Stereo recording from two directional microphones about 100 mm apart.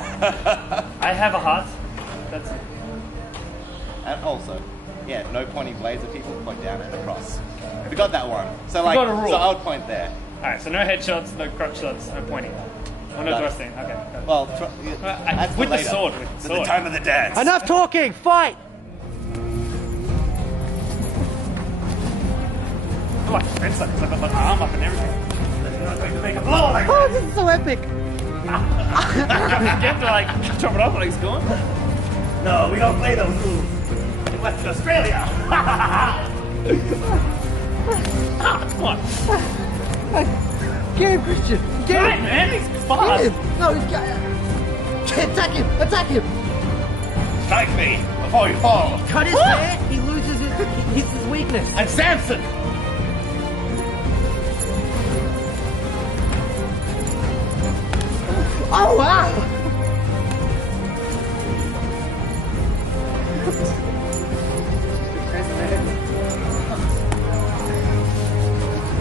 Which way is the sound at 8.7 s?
10° right (ahead or behind).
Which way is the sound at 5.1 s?
10° right (ahead or behind).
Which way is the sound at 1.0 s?
5° left (ahead or behind).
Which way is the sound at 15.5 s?
10° left (ahead or behind).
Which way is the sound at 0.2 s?
15° right (ahead or behind).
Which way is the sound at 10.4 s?
10° left (ahead or behind).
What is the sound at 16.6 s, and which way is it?
A man's voice, 10° right (ahead or behind).